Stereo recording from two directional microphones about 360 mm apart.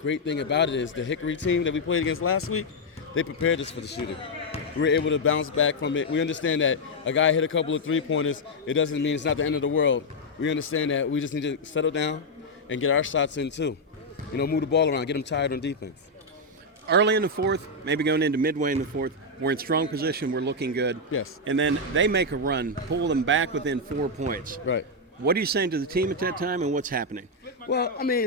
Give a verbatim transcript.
great thing about it is the Hickory team that we played against last week, they prepared us for the shooting. We were able to bounce back from it. We understand that a guy hit a couple of three-pointers. It doesn't mean it's not the end of the world. We understand that we just need to settle down and get our shots in too. You know, move the ball around, get them tired on defense. Early in the fourth, maybe going into midway in the fourth, we're in strong position, we're looking good. Yes. And then they make a run, pull them back within four points. Right. What are you saying to the team at that time, and what's happening? Well, I mean,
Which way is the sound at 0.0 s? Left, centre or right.
Left.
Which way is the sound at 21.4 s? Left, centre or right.
Right.